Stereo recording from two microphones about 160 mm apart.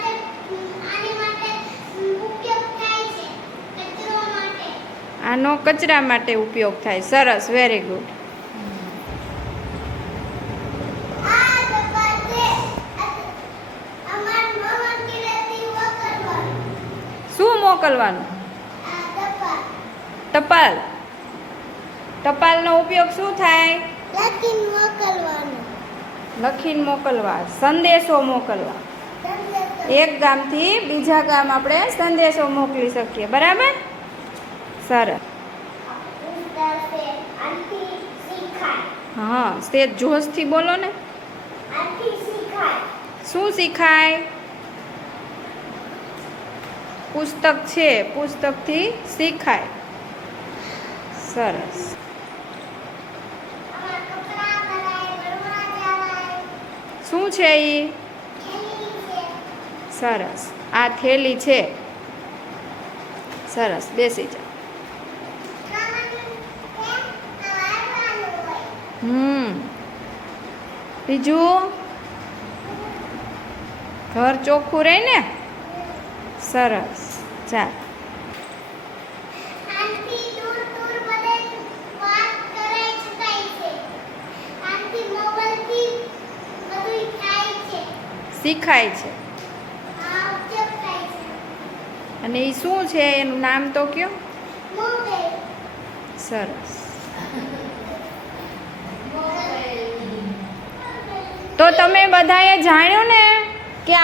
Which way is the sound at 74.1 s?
Centre (ahead or behind).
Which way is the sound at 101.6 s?
10° right (ahead or behind).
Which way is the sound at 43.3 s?
5° right (ahead or behind).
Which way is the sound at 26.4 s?
5° right (ahead or behind).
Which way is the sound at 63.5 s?
Centre (ahead or behind).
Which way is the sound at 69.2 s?
Centre (ahead or behind).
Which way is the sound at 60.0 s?
Centre (ahead or behind).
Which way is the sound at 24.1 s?
25° right (ahead or behind).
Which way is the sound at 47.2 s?
5° right (ahead or behind).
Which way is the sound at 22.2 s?
5° right (ahead or behind).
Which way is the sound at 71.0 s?
Centre (ahead or behind).